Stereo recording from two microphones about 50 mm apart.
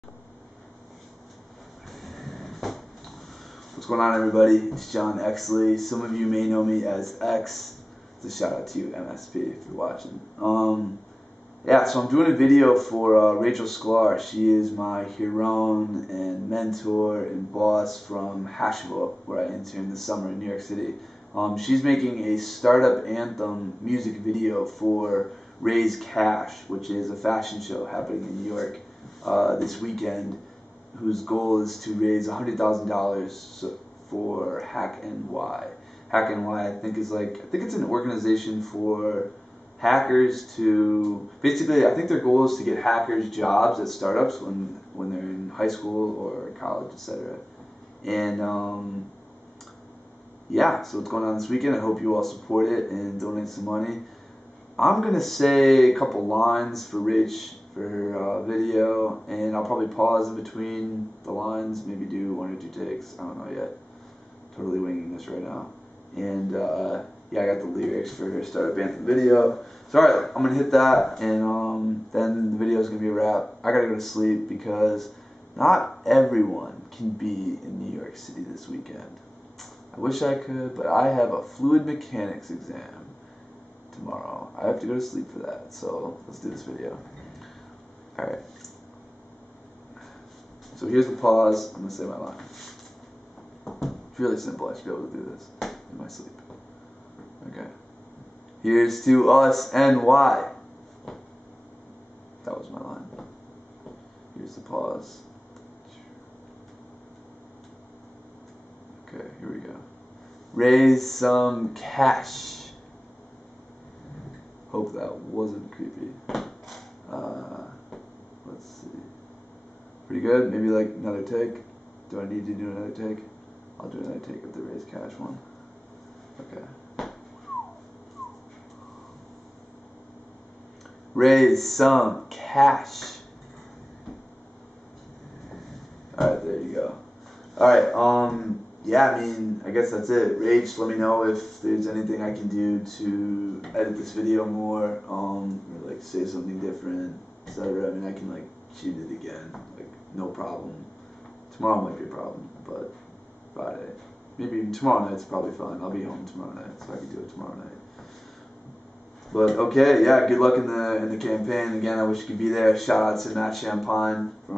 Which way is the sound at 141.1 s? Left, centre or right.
Centre.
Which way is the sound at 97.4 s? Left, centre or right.
Centre.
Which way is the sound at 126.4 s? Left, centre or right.
Centre.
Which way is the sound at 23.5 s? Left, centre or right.
Centre.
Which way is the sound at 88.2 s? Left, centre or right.
Centre.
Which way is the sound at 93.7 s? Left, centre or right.
Centre.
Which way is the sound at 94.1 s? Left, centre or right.
Centre.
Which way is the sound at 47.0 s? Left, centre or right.
Centre.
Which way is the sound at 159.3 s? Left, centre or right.
Centre.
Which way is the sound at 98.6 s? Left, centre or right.
Centre.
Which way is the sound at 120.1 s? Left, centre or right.
Centre.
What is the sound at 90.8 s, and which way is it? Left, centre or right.
Speech, centre.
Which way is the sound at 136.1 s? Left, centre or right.
Centre.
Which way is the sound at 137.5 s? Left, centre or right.
Centre.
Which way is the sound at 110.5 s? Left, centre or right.
Centre.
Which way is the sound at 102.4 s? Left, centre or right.
Centre.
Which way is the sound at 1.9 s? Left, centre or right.
Centre.